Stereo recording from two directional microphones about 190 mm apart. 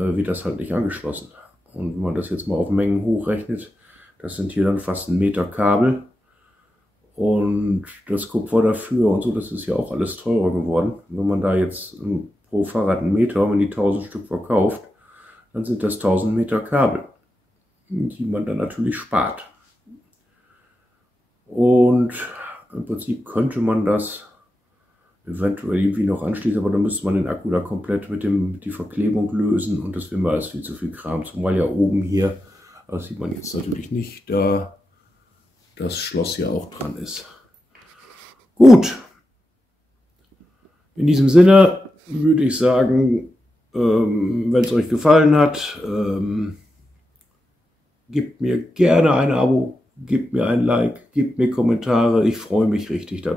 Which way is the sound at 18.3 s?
5° right (ahead or behind).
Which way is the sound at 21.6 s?
10° right (ahead or behind).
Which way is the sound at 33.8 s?
50° left (ahead or behind).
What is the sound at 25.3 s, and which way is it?
Speech, 10° right (ahead or behind).